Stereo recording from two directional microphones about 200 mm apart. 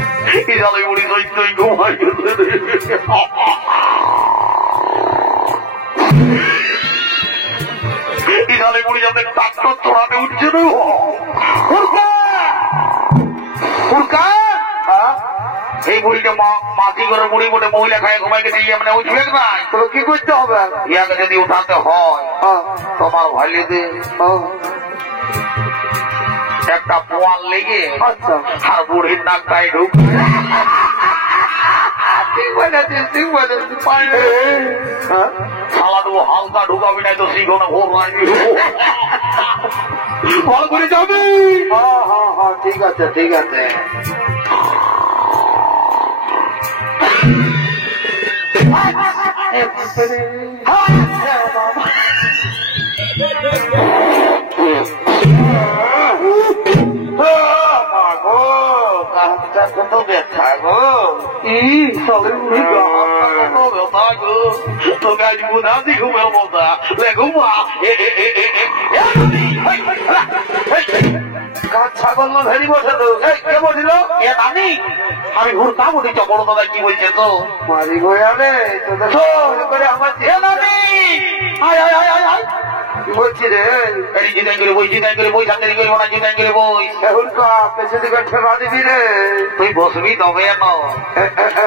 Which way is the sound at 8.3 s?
20° left (ahead or behind).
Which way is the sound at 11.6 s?
15° left (ahead or behind).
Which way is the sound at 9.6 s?
15° left (ahead or behind).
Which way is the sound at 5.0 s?
15° left (ahead or behind).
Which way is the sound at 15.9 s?
15° left (ahead or behind).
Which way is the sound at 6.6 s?
50° right (ahead or behind).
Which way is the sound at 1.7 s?
15° left (ahead or behind).